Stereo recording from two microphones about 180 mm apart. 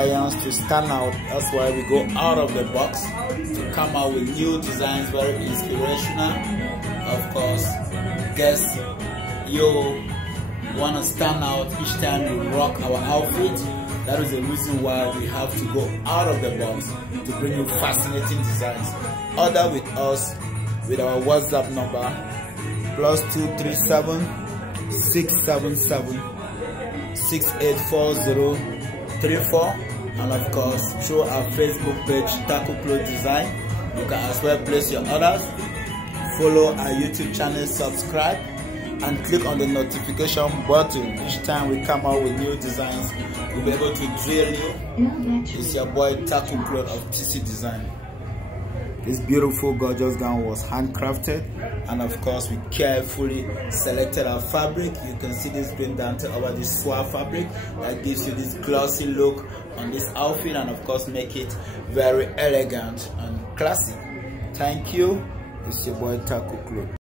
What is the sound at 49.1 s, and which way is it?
Speech, 10° right (ahead or behind).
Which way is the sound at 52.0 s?
Centre (ahead or behind).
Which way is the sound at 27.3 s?
Centre (ahead or behind).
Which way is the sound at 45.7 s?
20° left (ahead or behind).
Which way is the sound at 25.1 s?
10° right (ahead or behind).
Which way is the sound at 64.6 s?
10° right (ahead or behind).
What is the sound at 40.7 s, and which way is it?
Speech, 30° right (ahead or behind).